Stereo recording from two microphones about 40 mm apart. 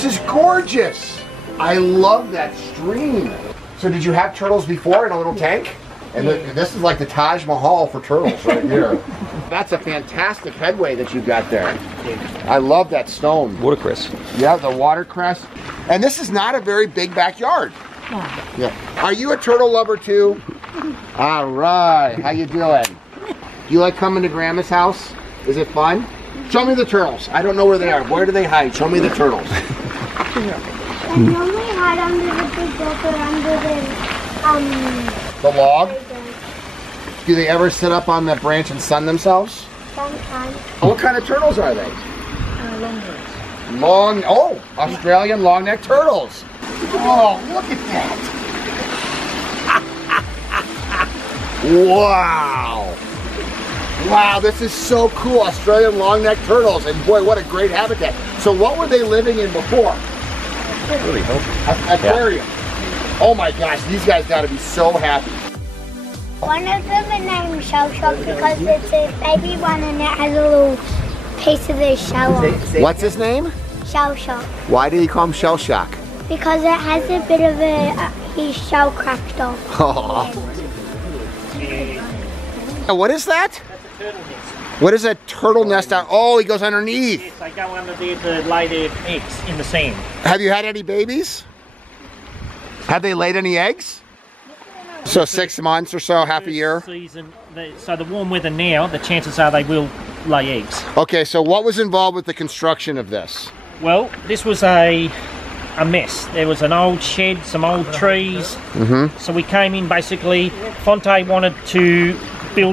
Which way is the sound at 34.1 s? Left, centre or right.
Centre.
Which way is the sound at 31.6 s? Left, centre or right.
Centre.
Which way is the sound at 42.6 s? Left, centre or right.
Left.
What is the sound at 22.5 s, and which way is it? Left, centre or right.
A man's voice, centre.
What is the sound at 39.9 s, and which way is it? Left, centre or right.
A man's voice, centre.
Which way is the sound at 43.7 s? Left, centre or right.
Left.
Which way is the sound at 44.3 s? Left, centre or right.
Centre.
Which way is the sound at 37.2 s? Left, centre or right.
Right.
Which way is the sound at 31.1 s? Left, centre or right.
Centre.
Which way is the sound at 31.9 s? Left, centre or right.
Centre.